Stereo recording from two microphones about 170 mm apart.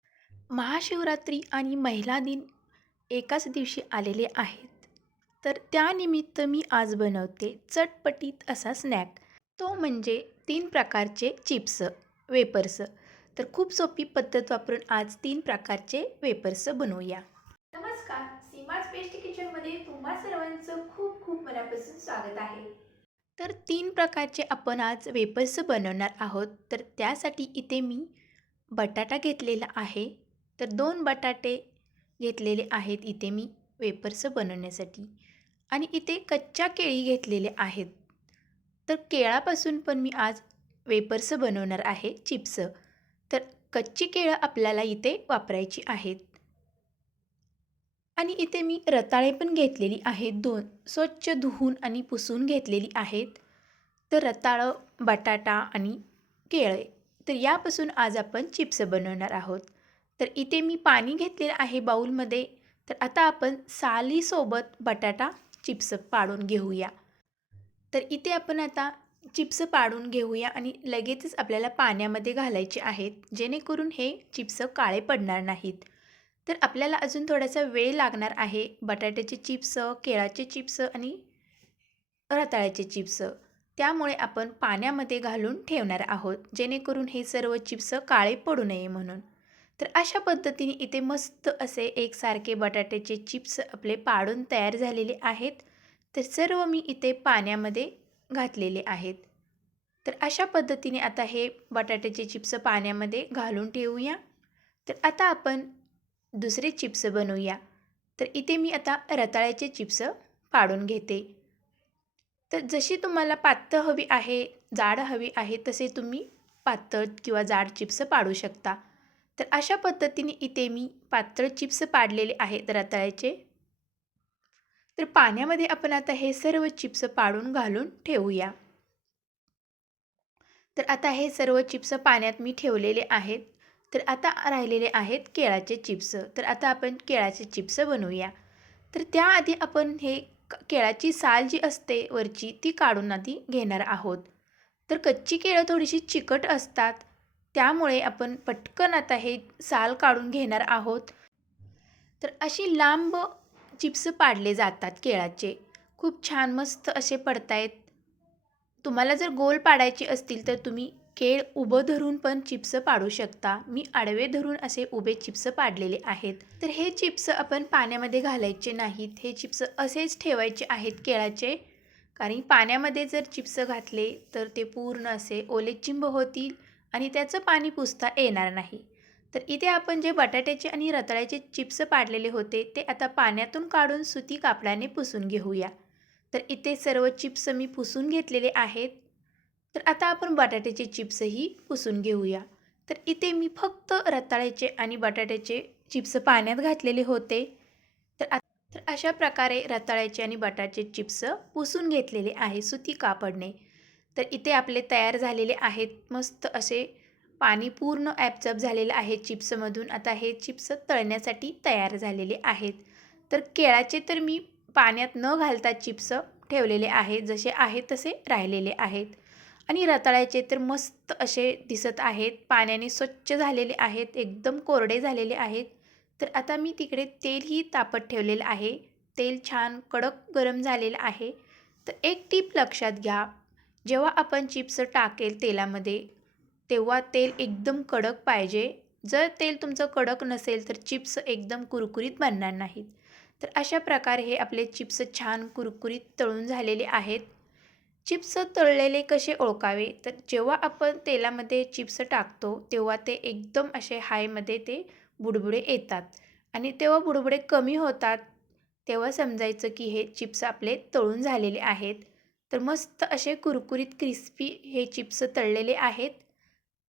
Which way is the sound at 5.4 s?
Centre (ahead or behind).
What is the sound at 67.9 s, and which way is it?
A woman's voice, centre (ahead or behind).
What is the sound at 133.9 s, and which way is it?
A woman's voice, 5° right (ahead or behind).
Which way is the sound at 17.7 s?
Centre (ahead or behind).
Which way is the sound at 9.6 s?
5° right (ahead or behind).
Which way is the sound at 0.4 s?
5° right (ahead or behind).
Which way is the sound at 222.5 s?
10° right (ahead or behind).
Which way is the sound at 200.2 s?
5° right (ahead or behind).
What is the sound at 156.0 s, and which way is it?
A woman's voice, centre (ahead or behind).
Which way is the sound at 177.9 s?
15° right (ahead or behind).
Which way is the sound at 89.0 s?
15° right (ahead or behind).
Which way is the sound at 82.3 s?
10° right (ahead or behind).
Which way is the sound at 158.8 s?
Centre (ahead or behind).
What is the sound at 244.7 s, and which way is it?
A woman's voice, 5° right (ahead or behind).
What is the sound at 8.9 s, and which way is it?
A woman's voice, 15° right (ahead or behind).